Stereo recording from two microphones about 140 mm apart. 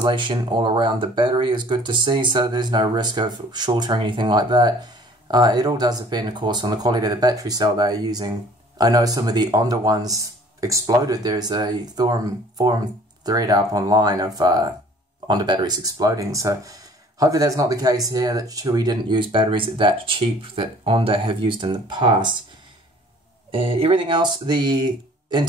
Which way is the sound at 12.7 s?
25° right (ahead or behind).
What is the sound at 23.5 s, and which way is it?
Speech, 40° right (ahead or behind).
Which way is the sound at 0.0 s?
35° right (ahead or behind).